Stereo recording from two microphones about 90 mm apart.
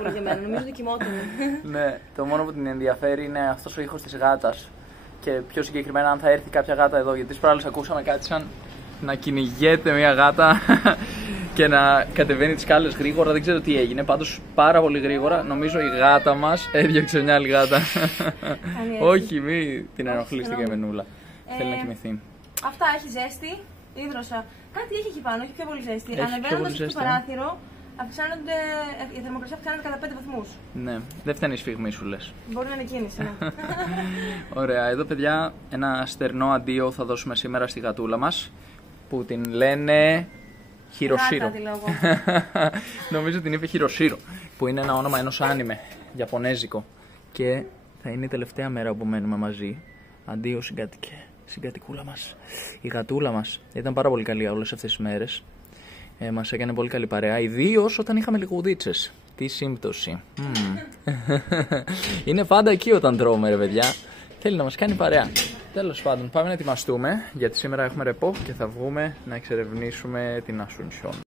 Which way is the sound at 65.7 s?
90° left.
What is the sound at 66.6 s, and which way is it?
Speech, 45° left (ahead or behind).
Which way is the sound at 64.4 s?
75° left (ahead or behind).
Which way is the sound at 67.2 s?
20° left (ahead or behind).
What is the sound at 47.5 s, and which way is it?
Speech, 25° left (ahead or behind).